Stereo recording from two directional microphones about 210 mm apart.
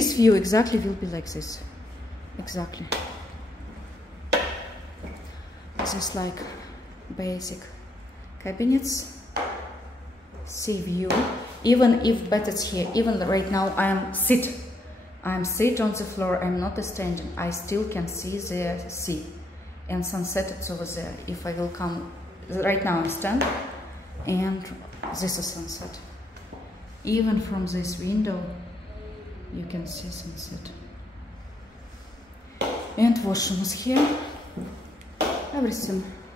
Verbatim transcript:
This view exactly will be like this. Exactly. Just like basic cabinets. Sea view. Even if bed is here, even right now I am sit. I am sit on the floor, I'm not standing. I still can see the sea. And sunset it's over there. If I will come, right now I stand, and this is sunset. Even from this window, you can see sunset. And washroom is here. Everything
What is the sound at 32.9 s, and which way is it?
A woman's voice, 15° left (ahead or behind).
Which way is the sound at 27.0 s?
15° left (ahead or behind).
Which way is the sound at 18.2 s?
15° left (ahead or behind).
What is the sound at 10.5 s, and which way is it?
A woman's voice, 15° left (ahead or behind).